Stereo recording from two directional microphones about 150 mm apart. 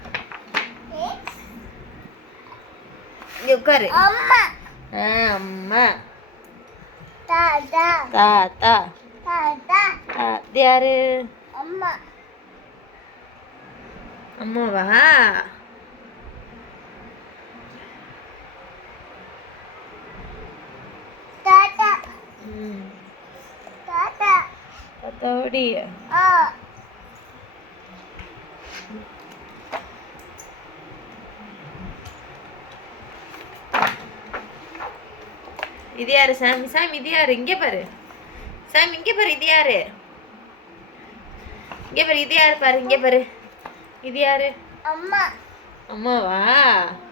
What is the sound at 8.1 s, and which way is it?
A child's voice, 15° left (ahead or behind).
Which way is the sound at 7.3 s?
10° right (ahead or behind).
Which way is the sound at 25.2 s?
25° left (ahead or behind).